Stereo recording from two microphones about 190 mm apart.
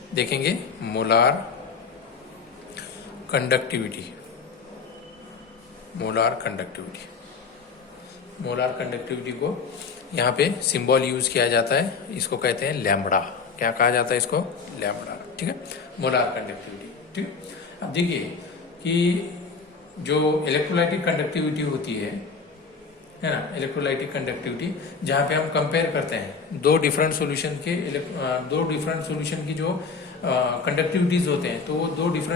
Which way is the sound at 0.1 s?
60° left (ahead or behind).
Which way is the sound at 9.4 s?
65° left (ahead or behind).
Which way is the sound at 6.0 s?
60° left (ahead or behind).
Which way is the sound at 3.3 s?
60° left (ahead or behind).